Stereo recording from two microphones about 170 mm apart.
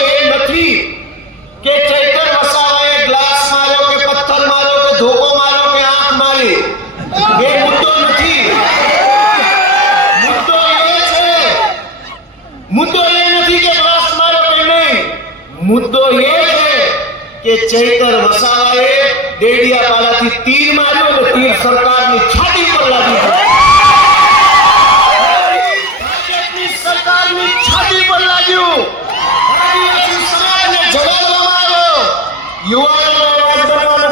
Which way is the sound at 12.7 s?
40° left (ahead or behind).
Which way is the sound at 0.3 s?
40° left (ahead or behind).